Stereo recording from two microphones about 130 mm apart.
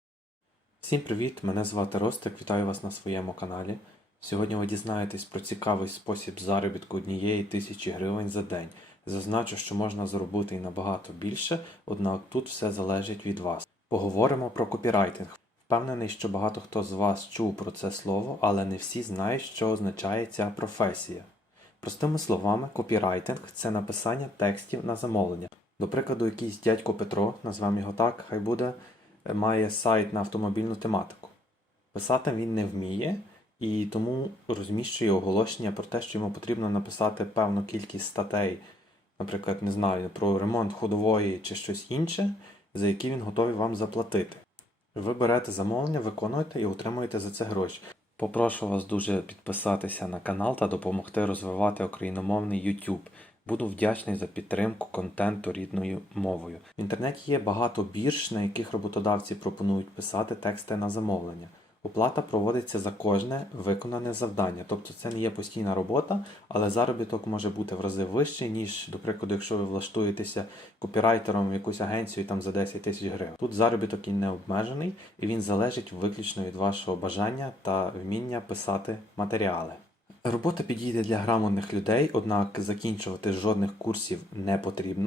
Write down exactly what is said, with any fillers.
Всім привіт! Мене звати Ростик, вітаю вас на своєму каналі. Сьогодні ви дізнаєтесь про цікавий спосіб заробітку однієї тисячі гривень за день. Зазначу, що можна заробити і набагато більше, однак тут все залежить від вас. Поговоримо про копірайтинг. Впевнений, що багато хто з вас чув про це слово, але не всі знають, що означає ця професія. Простими словами, копірайтинг – це написання текстів на замовлення. До прикладу, якийсь дядько Петро, назвемо його так, хай буде, має сайт на автомобільну тематику. Писати він не вміє, і тому розміщує оголошення про те, що йому потрібно написати певну кількість статей, наприклад, не знаю, про ремонт ходової чи щось інше, за які він готовий вам заплатити. Ви берете замовлення, виконуєте і отримуєте за це гроші. Попрошу вас дуже підписатися на канал та допомогти розвивати україномовний YouTube. Буду вдячний за підтримку контенту рідною мовою. В інтернеті є багато бірж, на яких роботодавці пропонують писати тексти на замовлення. Оплата проводиться за кожне виконане завдання, тобто це не є постійна робота, але заробіток може бути в рази вищий, ніж, до прикладу, якщо ви влаштуєтеся копірайтером в якусь агенцію там за десять тисяч гривень. Тут заробіток і не обмежений, і він залежить виключно від вашого бажання та вміння писати матеріали. Робота підійде для грамотних людей, однак закінчувати жодних курсів не потрібно.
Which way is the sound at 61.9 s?
30° left (ahead or behind).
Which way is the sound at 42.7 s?
35° left (ahead or behind).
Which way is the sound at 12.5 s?
15° left (ahead or behind).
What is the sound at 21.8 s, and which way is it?
Speech, 30° left (ahead or behind).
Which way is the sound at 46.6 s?
35° left (ahead or behind).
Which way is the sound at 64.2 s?
20° left (ahead or behind).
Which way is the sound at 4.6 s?
15° left (ahead or behind).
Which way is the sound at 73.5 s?
30° left (ahead or behind).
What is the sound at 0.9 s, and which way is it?
Speech, 20° left (ahead or behind).